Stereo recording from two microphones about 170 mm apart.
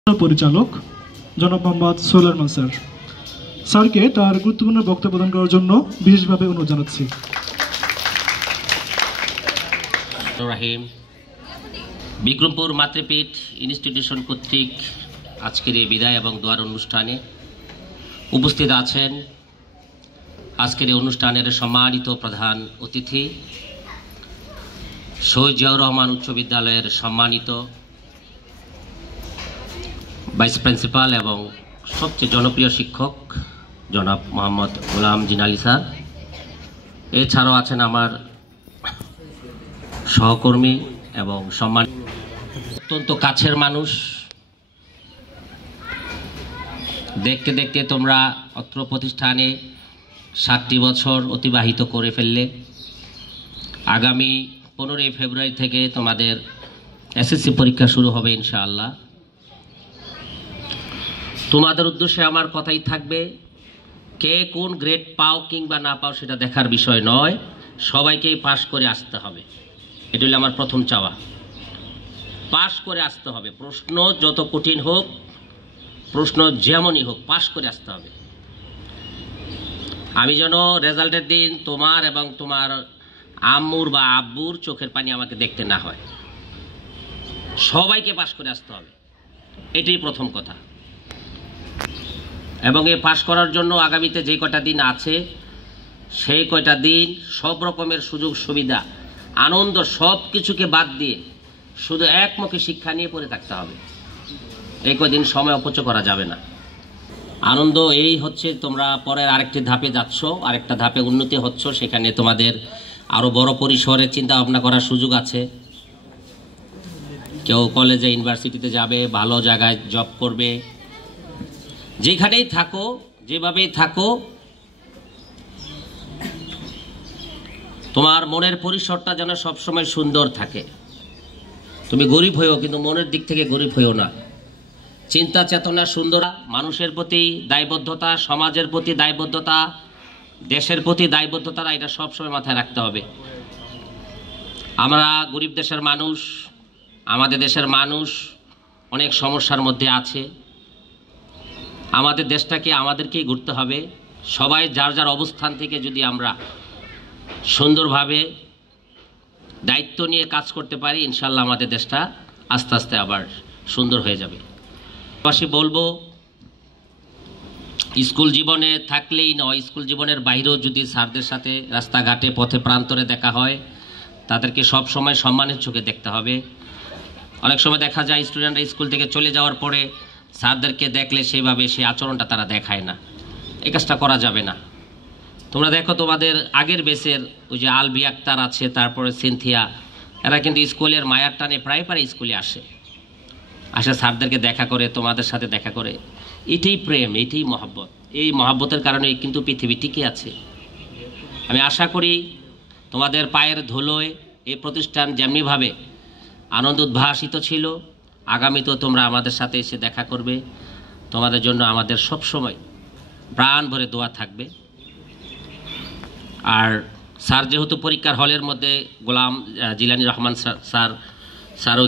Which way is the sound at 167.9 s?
15° left (ahead or behind).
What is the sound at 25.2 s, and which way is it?
A man's voice, 20° left (ahead or behind).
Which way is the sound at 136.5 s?
10° left (ahead or behind).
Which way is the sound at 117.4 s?
35° left (ahead or behind).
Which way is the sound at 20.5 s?
15° left (ahead or behind).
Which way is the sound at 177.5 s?
15° left (ahead or behind).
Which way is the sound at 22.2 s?
20° left (ahead or behind).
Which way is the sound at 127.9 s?
35° left (ahead or behind).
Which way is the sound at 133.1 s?
50° left (ahead or behind).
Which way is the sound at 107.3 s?
30° left (ahead or behind).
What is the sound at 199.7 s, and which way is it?
A man's voice, 10° left (ahead or behind).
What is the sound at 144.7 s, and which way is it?
A man's voice, 10° left (ahead or behind).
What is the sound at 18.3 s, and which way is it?
A man's voice, 20° left (ahead or behind).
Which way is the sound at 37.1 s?
15° left (ahead or behind).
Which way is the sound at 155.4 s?
10° left (ahead or behind).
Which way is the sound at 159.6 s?
10° left (ahead or behind).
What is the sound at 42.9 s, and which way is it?
Speech, 15° left (ahead or behind).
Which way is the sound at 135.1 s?
60° left (ahead or behind).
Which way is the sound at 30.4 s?
15° left (ahead or behind).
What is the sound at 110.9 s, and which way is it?
A man's voice, 30° left (ahead or behind).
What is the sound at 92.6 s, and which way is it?
A man's voice, 10° left (ahead or behind).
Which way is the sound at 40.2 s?
15° left (ahead or behind).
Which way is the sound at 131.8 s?
45° left (ahead or behind).